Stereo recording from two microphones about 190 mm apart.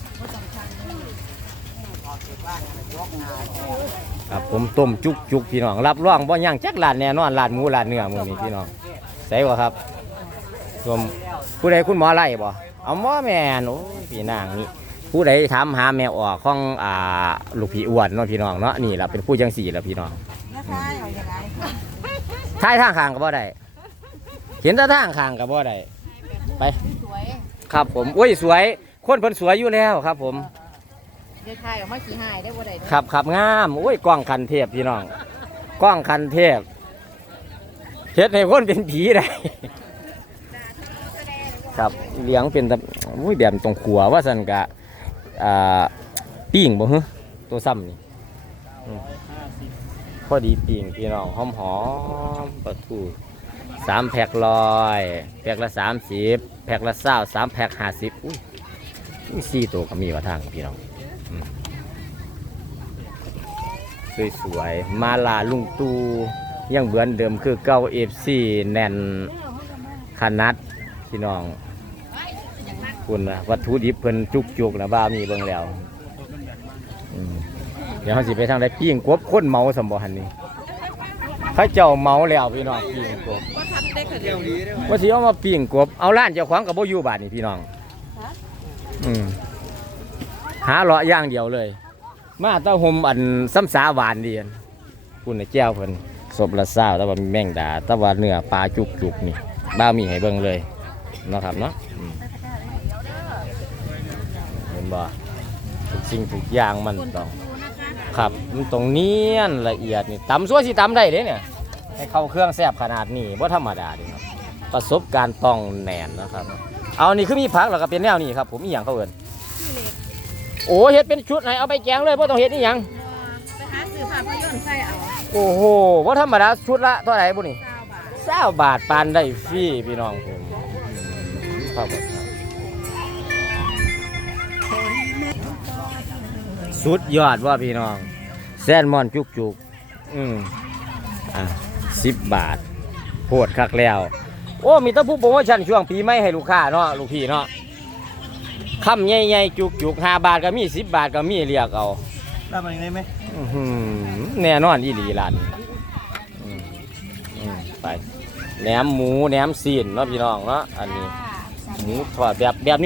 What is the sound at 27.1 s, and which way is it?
Speech, centre (ahead or behind).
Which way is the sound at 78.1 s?
20° right (ahead or behind).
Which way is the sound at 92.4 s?
35° right (ahead or behind).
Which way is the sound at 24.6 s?
20° right (ahead or behind).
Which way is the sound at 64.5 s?
10° right (ahead or behind).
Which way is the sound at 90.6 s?
10° right (ahead or behind).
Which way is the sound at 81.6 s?
10° right (ahead or behind).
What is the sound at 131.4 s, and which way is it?
Music, 60° right (ahead or behind).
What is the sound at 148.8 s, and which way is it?
Speech, 5° right (ahead or behind).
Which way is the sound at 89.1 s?
5° left (ahead or behind).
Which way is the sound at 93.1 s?
20° right (ahead or behind).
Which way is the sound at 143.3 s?
5° right (ahead or behind).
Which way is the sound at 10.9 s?
Centre (ahead or behind).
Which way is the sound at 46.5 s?
20° left (ahead or behind).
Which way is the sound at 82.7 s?
60° right (ahead or behind).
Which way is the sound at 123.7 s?
55° left (ahead or behind).